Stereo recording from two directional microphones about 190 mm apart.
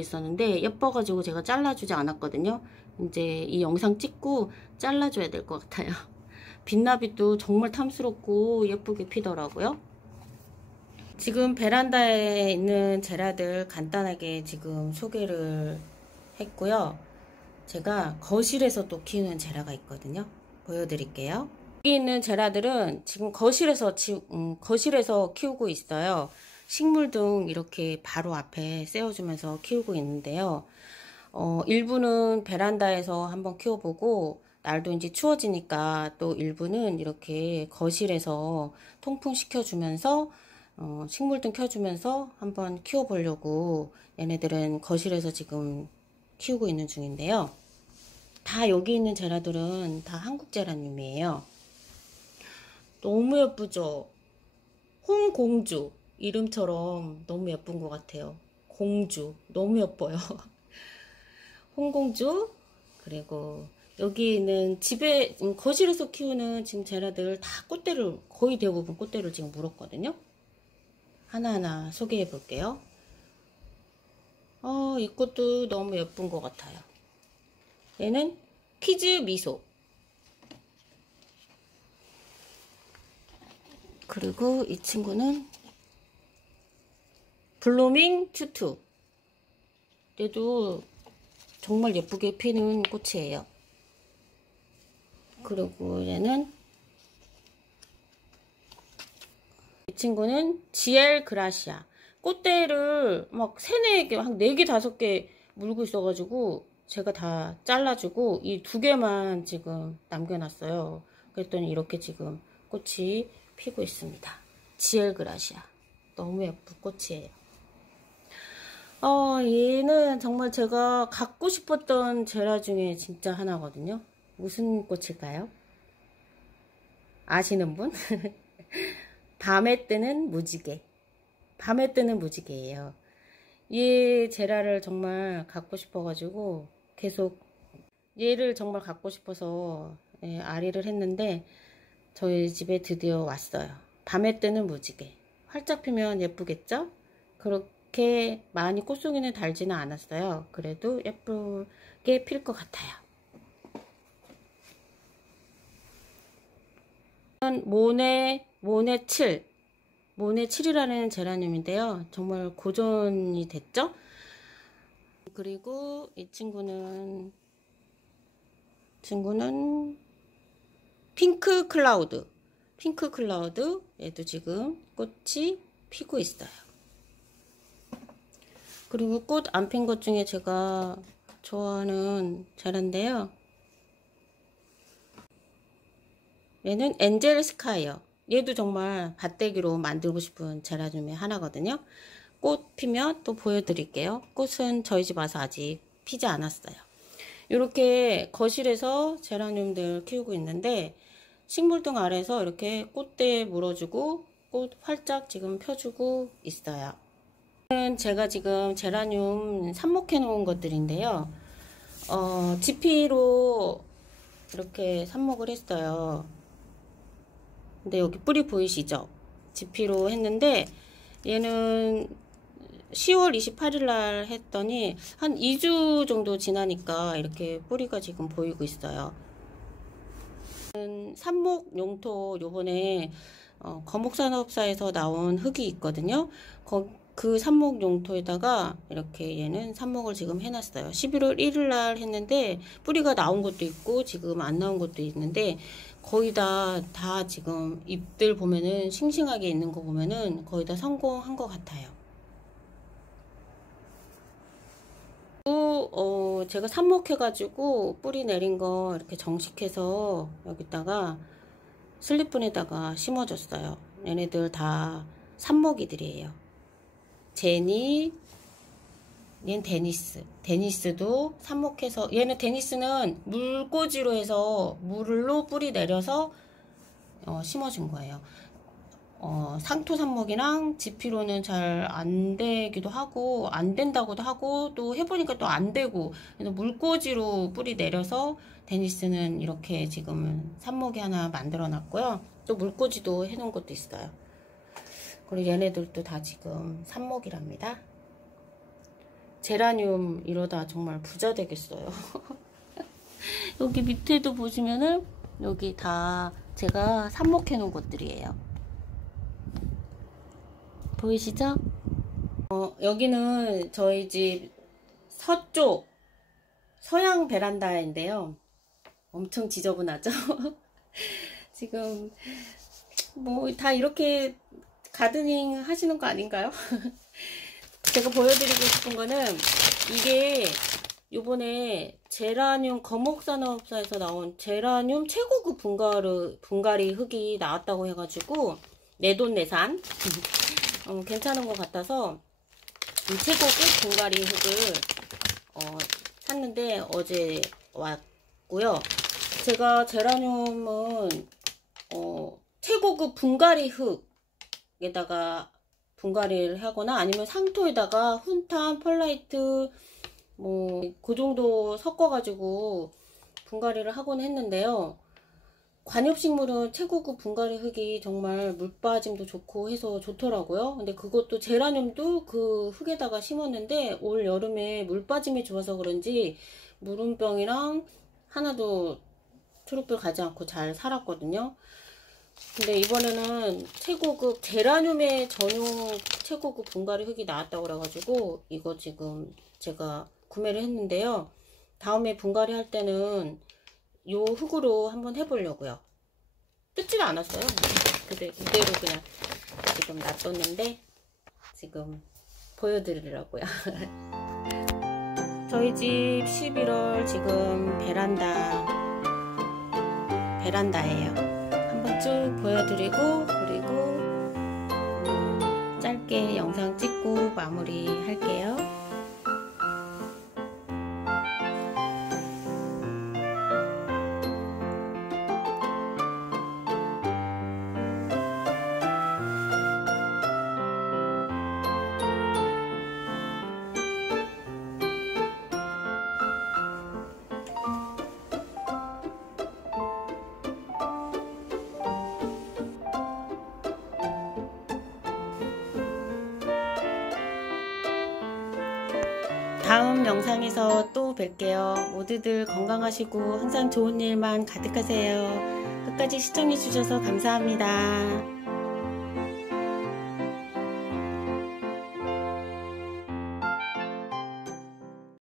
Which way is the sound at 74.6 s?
5° right (ahead or behind).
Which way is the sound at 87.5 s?
10° right (ahead or behind).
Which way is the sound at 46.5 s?
5° right (ahead or behind).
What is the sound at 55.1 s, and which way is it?
Speech, centre (ahead or behind).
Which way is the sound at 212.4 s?
15° left (ahead or behind).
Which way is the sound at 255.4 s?
5° right (ahead or behind).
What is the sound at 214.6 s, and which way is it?
Speech, 5° left (ahead or behind).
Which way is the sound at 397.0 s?
5° right (ahead or behind).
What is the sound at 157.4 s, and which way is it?
Speech, 5° right (ahead or behind).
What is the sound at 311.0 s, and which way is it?
A woman's voice, centre (ahead or behind).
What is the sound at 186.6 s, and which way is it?
A woman's voice, 5° right (ahead or behind).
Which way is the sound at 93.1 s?
10° right (ahead or behind).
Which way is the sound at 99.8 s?
5° right (ahead or behind).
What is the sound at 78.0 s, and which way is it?
A woman's voice, 5° right (ahead or behind).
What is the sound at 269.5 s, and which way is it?
A woman's voice, centre (ahead or behind).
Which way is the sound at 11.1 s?
5° right (ahead or behind).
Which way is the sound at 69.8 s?
5° right (ahead or behind).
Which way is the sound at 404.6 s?
Centre (ahead or behind).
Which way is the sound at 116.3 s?
5° right (ahead or behind).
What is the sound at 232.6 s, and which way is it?
Speech, centre (ahead or behind).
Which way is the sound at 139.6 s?
5° right (ahead or behind).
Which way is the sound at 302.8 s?
10° right (ahead or behind).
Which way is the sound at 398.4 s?
10° right (ahead or behind).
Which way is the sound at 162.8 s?
Centre (ahead or behind).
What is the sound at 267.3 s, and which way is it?
A woman's voice, 5° right (ahead or behind).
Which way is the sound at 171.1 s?
Centre (ahead or behind).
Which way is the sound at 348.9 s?
5° right (ahead or behind).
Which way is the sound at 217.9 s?
Centre (ahead or behind).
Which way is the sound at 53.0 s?
5° right (ahead or behind).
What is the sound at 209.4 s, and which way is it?
Speech, centre (ahead or behind).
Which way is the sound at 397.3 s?
30° right (ahead or behind).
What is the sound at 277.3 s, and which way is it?
A woman's voice, centre (ahead or behind).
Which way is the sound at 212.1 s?
5° left (ahead or behind).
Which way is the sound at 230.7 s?
Centre (ahead or behind).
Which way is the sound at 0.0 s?
Centre (ahead or behind).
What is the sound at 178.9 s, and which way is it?
Speech, 5° right (ahead or behind).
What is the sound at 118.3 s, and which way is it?
Speech, 5° right (ahead or behind).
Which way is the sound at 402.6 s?
5° right (ahead or behind).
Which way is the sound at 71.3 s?
5° right (ahead or behind).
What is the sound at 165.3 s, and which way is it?
Speech, centre (ahead or behind).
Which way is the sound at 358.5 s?
5° right (ahead or behind).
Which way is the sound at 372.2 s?
10° right (ahead or behind).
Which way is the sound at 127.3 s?
10° right (ahead or behind).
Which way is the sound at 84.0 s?
10° right (ahead or behind).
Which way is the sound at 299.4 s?
10° right (ahead or behind).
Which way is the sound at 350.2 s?
5° right (ahead or behind).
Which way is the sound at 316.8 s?
10° right (ahead or behind).